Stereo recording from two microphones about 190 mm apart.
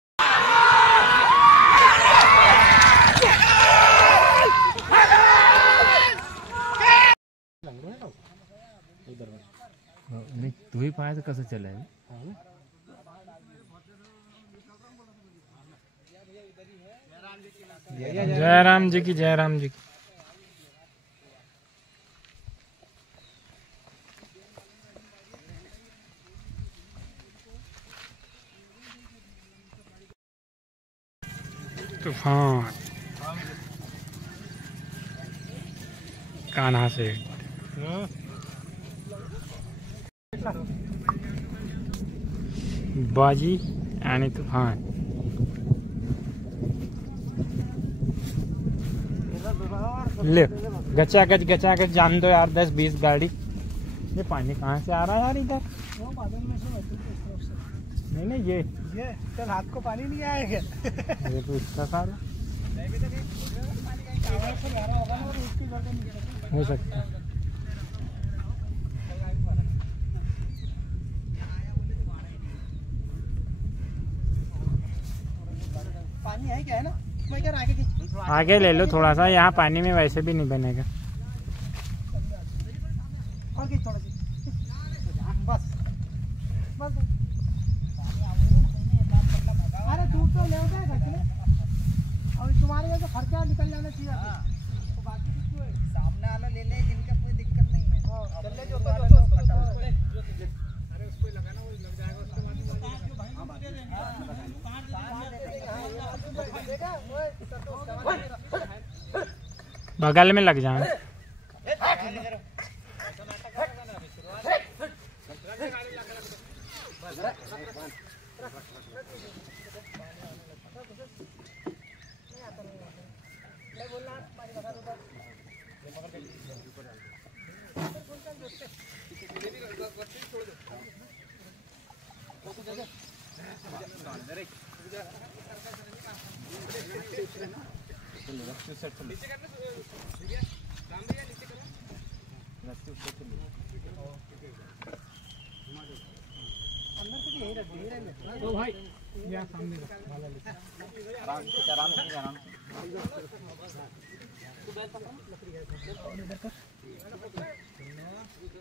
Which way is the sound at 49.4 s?
5° left (ahead or behind).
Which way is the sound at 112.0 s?
45° right (ahead or behind).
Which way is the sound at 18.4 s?
5° left (ahead or behind).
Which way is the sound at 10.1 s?
65° right (ahead or behind).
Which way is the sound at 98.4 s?
15° left (ahead or behind).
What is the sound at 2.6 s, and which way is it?
Clip-clop, 60° left (ahead or behind).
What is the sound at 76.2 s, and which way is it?
A woman's voice, 30° left (ahead or behind).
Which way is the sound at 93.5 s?
20° left (ahead or behind).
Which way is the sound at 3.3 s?
35° left (ahead or behind).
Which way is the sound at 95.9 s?
45° left (ahead or behind).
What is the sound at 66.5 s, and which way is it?
Speech, 55° left (ahead or behind).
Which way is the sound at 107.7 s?
25° left (ahead or behind).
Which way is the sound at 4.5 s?
20° left (ahead or behind).